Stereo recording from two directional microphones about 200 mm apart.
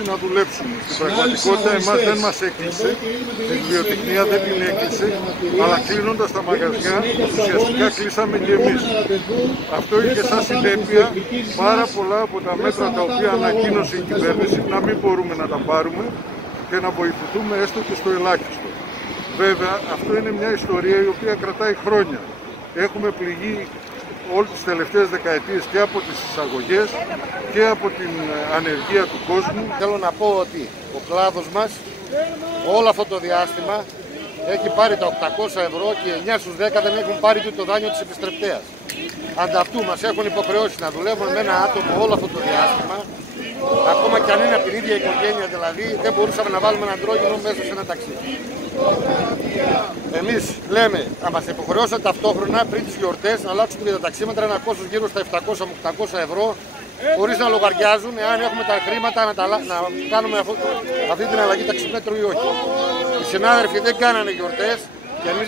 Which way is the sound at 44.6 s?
45° right (ahead or behind).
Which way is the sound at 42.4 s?
50° right (ahead or behind).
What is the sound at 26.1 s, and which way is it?
Speech, 30° left (ahead or behind).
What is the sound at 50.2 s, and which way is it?
Speech, centre (ahead or behind).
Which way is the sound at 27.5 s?
10° left (ahead or behind).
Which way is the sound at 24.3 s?
10° left (ahead or behind).